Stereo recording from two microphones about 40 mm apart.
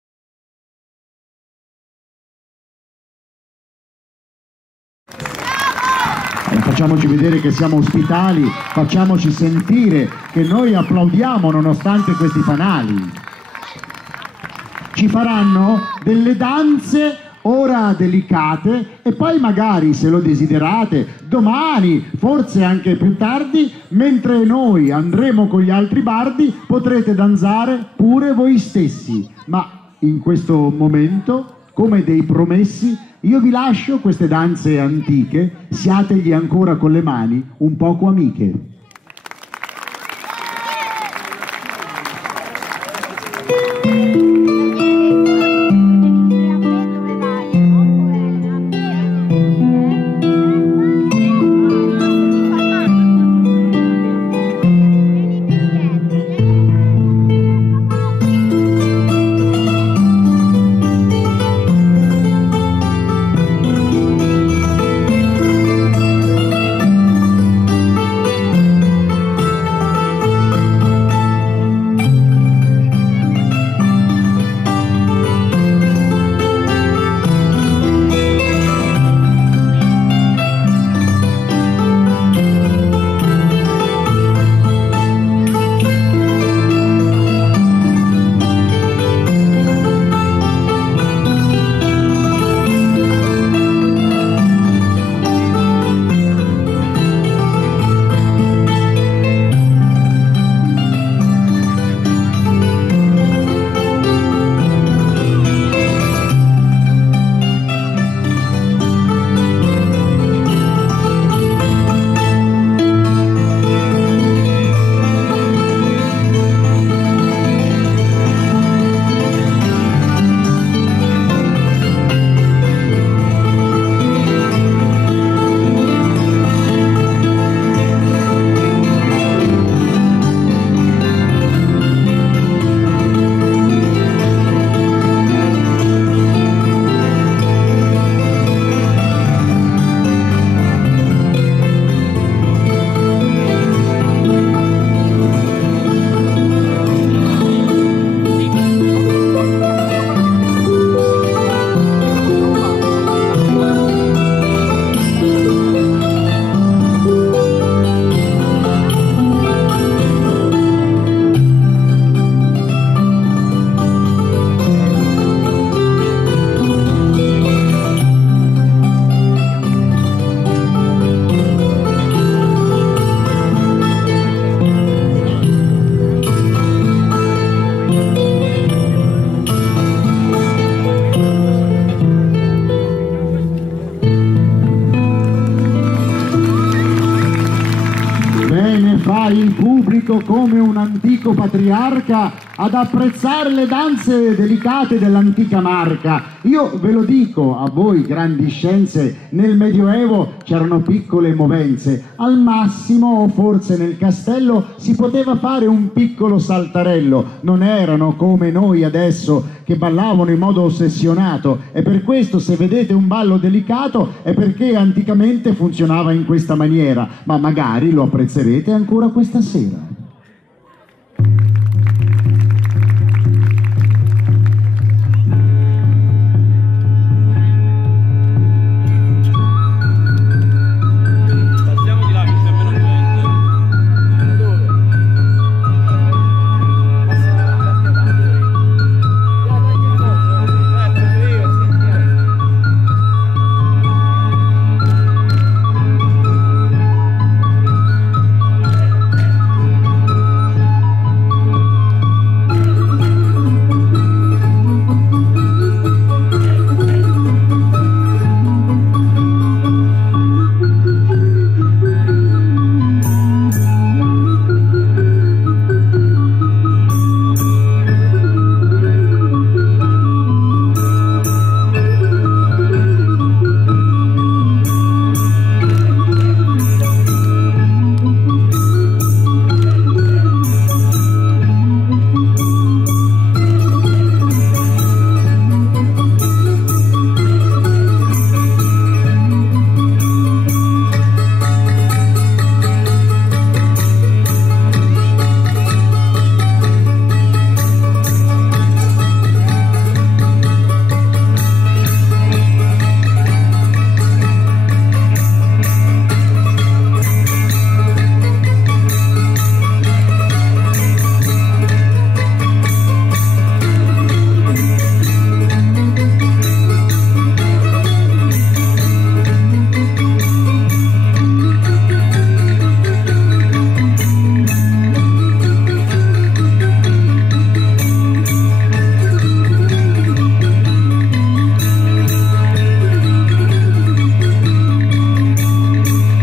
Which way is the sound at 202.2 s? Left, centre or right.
Left.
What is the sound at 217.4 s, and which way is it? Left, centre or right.
A man's voice, left.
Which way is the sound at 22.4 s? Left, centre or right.
Left.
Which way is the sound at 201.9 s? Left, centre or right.
Left.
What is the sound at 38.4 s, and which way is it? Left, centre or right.
Speech, left.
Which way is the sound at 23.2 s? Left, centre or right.
Left.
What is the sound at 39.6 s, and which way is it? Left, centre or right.
Applause, right.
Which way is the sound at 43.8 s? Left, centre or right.
Left.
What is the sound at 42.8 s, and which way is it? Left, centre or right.
Applause, left.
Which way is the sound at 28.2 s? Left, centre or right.
Left.